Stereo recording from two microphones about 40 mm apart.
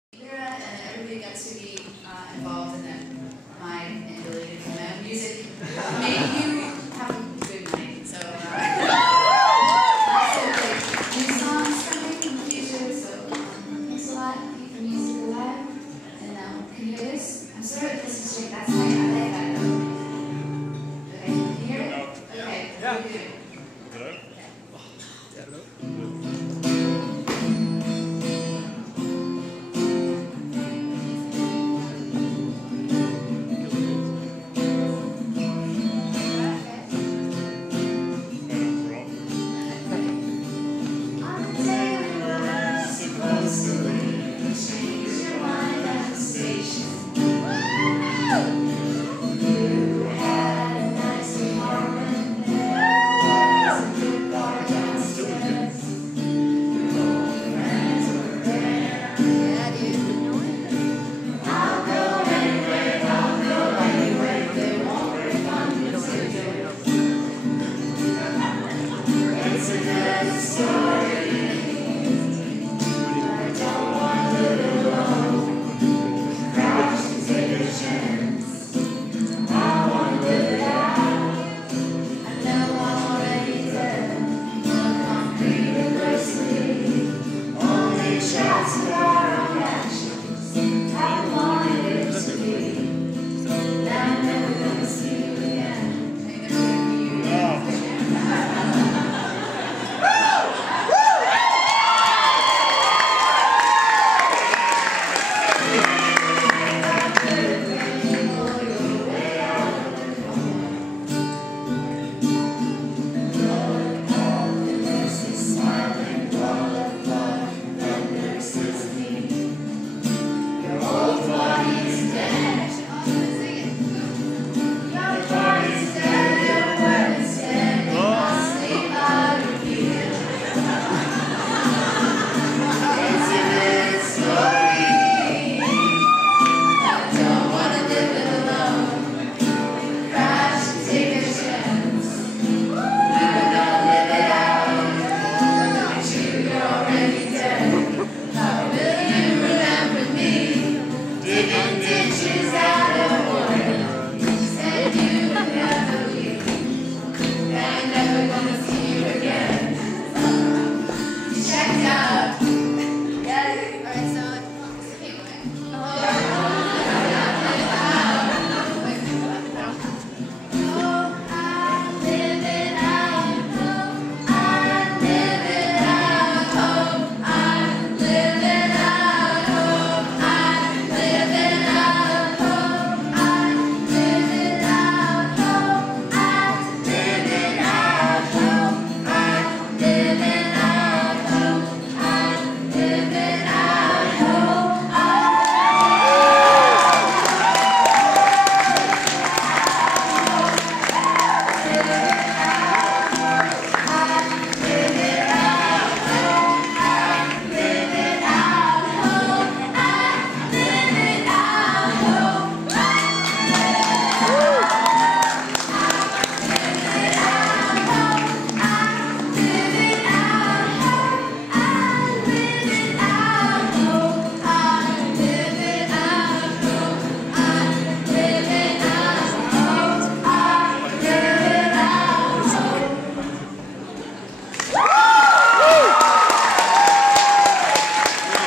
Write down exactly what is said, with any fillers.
Lyra and everybody got to be uh, involved in it. My manipulated uh, music made you have a good night. So, uh, also like new songs coming in the future. So, um, thanks a lot. Keep the music alive. And um, can you hear this? I'm sorry if this is straight. That's my, I like that note. Okay, can you hear it? Okay, yeah. What do you do? Hello?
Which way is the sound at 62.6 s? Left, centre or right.
Left.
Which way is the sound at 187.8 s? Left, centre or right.
Centre.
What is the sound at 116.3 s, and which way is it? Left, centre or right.
Music, centre.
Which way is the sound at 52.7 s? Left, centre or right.
Left.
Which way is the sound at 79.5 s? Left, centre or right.
Centre.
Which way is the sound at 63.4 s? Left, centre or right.
Centre.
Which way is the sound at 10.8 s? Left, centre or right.
Centre.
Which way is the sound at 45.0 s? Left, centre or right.
Centre.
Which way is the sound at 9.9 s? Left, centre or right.
Centre.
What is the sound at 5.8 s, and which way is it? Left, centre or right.
Speech, centre.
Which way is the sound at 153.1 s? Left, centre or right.
Centre.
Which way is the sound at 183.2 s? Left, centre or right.
Centre.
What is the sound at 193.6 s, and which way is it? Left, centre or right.
Choir, centre.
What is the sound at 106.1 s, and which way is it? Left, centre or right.
Music, centre.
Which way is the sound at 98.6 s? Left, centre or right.
Centre.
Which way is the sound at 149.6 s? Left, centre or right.
Centre.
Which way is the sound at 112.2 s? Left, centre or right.
Centre.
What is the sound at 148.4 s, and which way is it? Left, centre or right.
Music, centre.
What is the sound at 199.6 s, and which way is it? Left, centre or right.
Applause, left.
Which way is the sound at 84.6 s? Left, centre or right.
Centre.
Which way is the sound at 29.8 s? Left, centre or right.
Centre.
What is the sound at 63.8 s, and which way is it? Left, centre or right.
Music, centre.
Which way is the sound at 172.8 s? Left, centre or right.
Centre.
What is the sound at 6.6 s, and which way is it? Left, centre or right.
Music, centre.